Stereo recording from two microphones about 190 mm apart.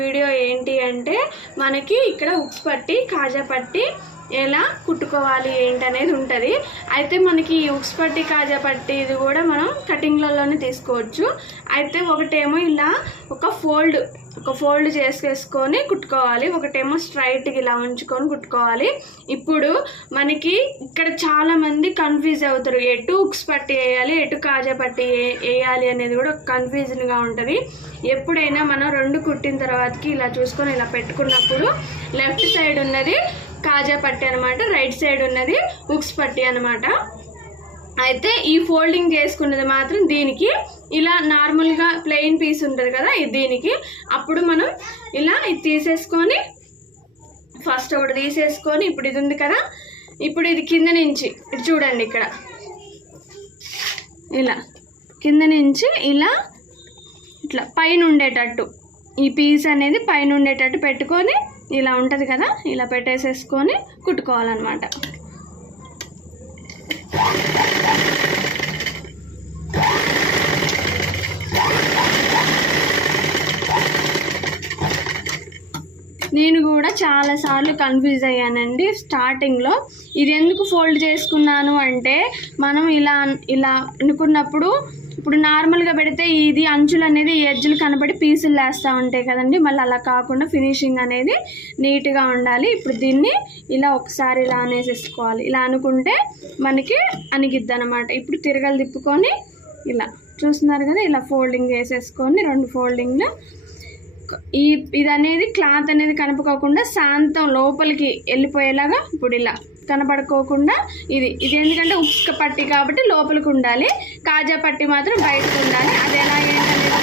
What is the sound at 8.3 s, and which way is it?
A woman's voice, 40° left (ahead or behind).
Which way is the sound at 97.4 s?
60° left (ahead or behind).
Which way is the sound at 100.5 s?
65° left (ahead or behind).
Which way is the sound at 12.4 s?
45° left (ahead or behind).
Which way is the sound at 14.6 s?
40° left (ahead or behind).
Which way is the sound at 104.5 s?
55° left (ahead or behind).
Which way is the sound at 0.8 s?
35° left (ahead or behind).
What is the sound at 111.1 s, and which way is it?
A woman's voice, 65° left (ahead or behind).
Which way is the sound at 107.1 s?
55° left (ahead or behind).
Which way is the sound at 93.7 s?
55° left (ahead or behind).